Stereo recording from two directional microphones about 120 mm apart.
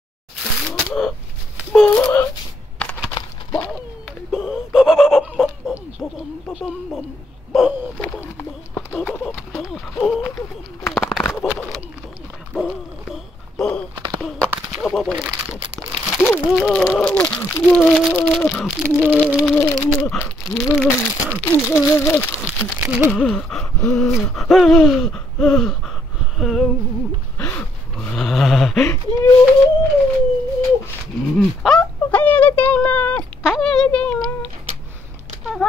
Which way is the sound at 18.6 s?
10° right (ahead or behind).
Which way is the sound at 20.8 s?
20° left (ahead or behind).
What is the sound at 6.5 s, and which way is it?
Speech, 5° right (ahead or behind).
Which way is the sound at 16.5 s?
10° left (ahead or behind).